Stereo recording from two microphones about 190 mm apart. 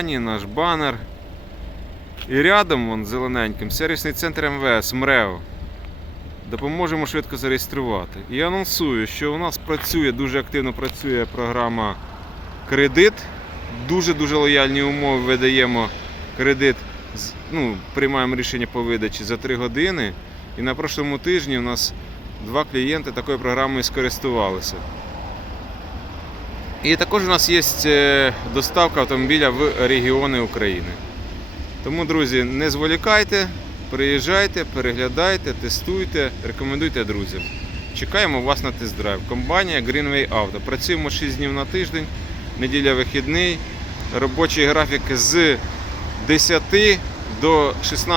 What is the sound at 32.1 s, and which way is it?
Speech, centre (ahead or behind).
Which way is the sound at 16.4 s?
5° left (ahead or behind).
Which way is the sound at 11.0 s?
15° left (ahead or behind).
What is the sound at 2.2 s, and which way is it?
Speech, centre (ahead or behind).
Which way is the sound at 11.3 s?
Centre (ahead or behind).